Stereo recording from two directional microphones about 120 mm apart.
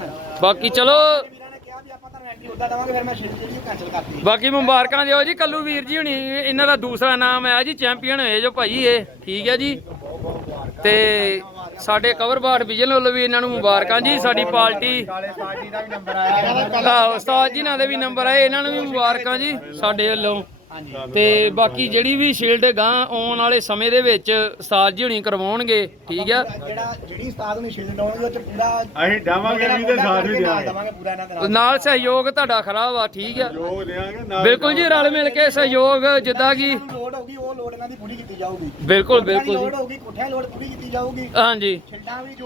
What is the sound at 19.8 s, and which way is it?
Speech, 55° right (ahead or behind).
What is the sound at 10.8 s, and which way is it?
Speech, 20° right (ahead or behind).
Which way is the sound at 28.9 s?
5° right (ahead or behind).